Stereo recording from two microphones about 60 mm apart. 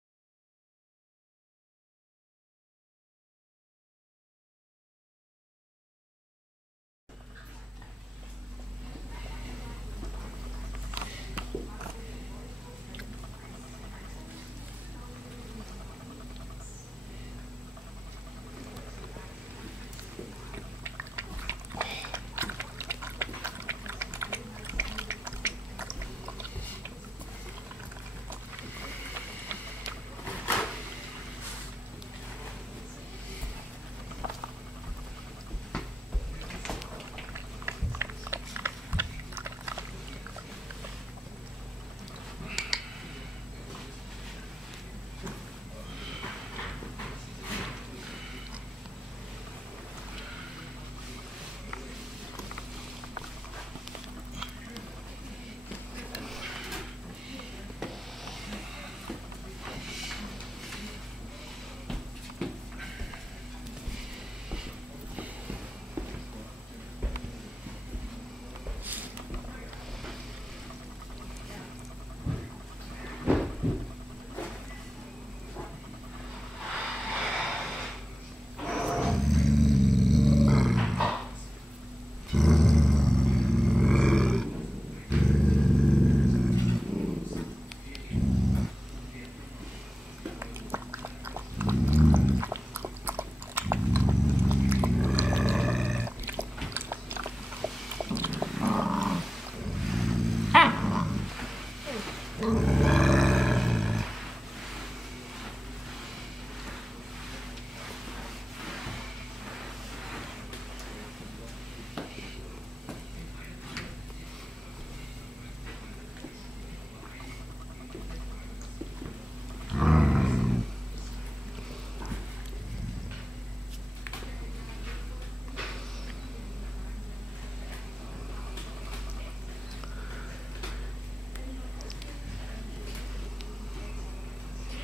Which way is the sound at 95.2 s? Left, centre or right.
Centre.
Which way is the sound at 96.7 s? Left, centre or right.
Right.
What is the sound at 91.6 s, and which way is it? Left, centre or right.
Cat, right.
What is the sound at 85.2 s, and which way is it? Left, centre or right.
Vehicle, centre.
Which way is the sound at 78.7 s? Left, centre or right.
Centre.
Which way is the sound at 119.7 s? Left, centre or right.
Centre.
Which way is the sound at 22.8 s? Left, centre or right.
Right.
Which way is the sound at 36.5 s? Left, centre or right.
Centre.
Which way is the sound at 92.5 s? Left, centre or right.
Right.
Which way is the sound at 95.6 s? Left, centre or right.
Centre.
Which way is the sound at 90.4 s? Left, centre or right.
Right.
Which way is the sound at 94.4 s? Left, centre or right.
Right.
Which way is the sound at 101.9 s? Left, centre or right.
Centre.